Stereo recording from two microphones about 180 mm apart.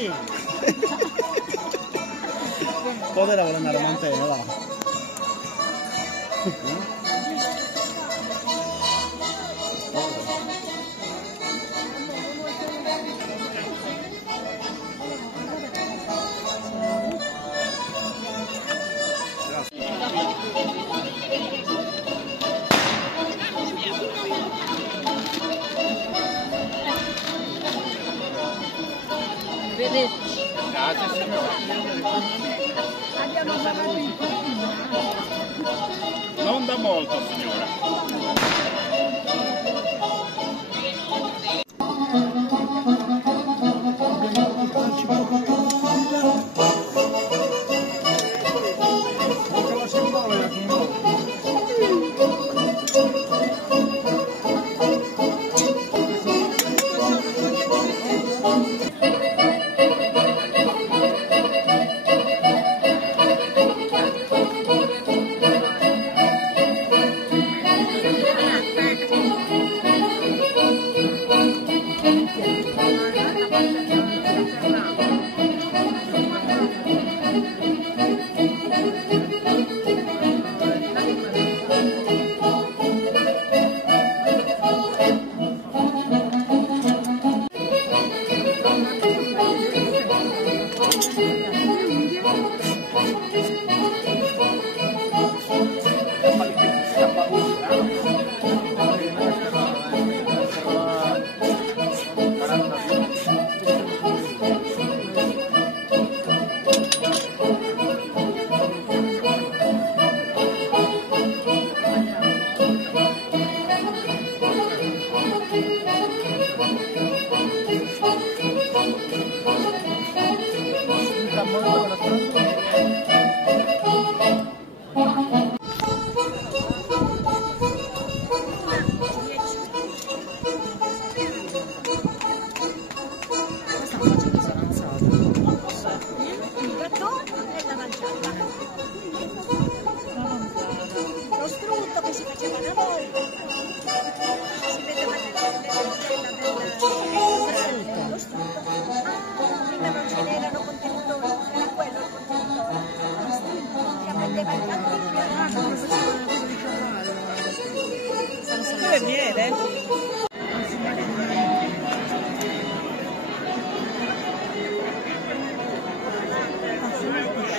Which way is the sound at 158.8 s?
55° right (ahead or behind).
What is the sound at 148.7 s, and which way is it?
Music, 60° right (ahead or behind).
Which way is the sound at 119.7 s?
50° right (ahead or behind).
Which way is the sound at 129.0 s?
35° right (ahead or behind).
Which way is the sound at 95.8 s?
50° right (ahead or behind).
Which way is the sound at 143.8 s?
45° right (ahead or behind).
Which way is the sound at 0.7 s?
40° left (ahead or behind).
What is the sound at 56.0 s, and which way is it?
Accordion, 45° right (ahead or behind).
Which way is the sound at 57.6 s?
40° right (ahead or behind).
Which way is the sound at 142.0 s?
45° right (ahead or behind).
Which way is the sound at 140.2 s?
60° right (ahead or behind).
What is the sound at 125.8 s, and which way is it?
Music, 35° right (ahead or behind).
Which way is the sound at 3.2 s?
50° left (ahead or behind).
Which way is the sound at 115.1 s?
50° right (ahead or behind).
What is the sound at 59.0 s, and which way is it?
Accordion, 55° right (ahead or behind).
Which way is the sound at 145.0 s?
35° right (ahead or behind).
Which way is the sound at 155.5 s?
65° right (ahead or behind).